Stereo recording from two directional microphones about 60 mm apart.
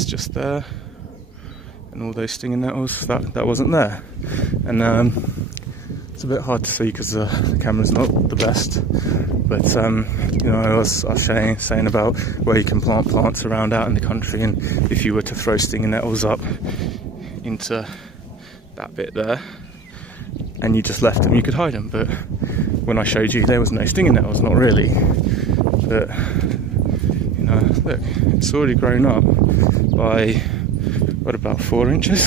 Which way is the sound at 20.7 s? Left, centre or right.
Left.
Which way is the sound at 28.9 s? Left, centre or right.
Left.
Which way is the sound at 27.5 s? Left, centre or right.
Centre.